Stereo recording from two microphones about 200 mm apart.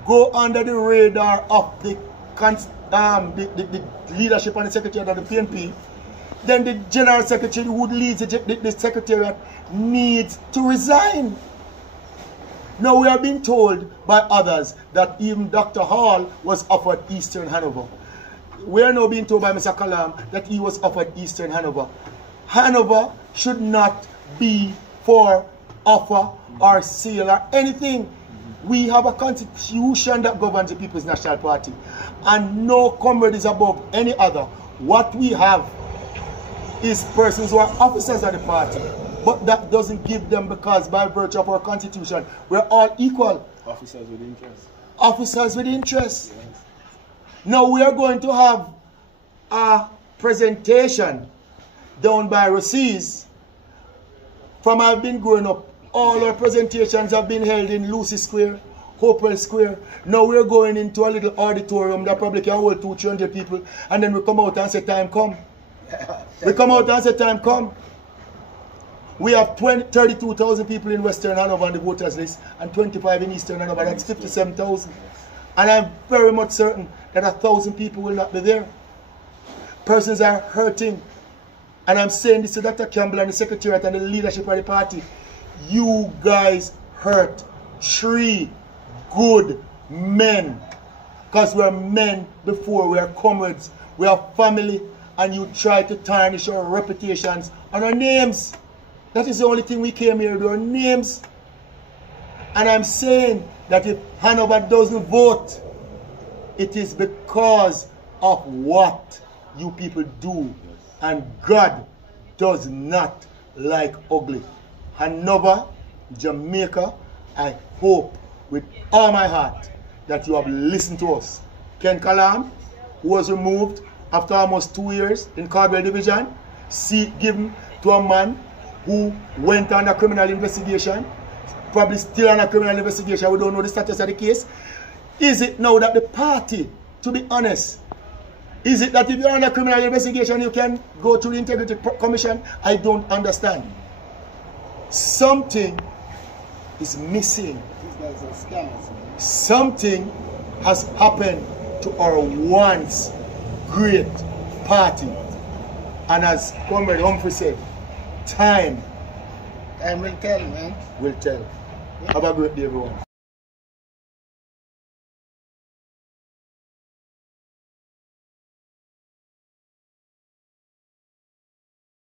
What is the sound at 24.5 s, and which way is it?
Speech, 25° right (ahead or behind).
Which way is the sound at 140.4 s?
25° right (ahead or behind).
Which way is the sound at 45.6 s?
25° right (ahead or behind).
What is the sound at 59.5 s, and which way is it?
A man's voice, 45° right (ahead or behind).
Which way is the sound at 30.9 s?
50° right (ahead or behind).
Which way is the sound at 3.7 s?
60° right (ahead or behind).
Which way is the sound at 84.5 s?
45° right (ahead or behind).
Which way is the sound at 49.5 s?
55° right (ahead or behind).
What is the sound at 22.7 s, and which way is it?
Speech, 25° right (ahead or behind).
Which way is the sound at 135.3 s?
25° right (ahead or behind).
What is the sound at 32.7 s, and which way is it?
Speech, 25° right (ahead or behind).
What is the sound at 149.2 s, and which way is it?
A man's voice, 55° right (ahead or behind).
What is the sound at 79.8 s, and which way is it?
A man's voice, 45° right (ahead or behind).